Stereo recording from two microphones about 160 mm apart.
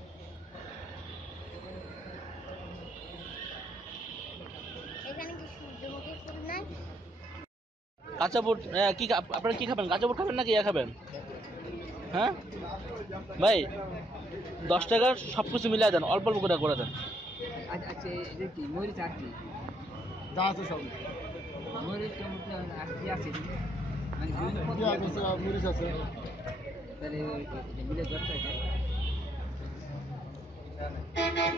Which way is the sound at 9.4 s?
15° right (ahead or behind).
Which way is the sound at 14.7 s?
5° left (ahead or behind).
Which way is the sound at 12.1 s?
30° right (ahead or behind).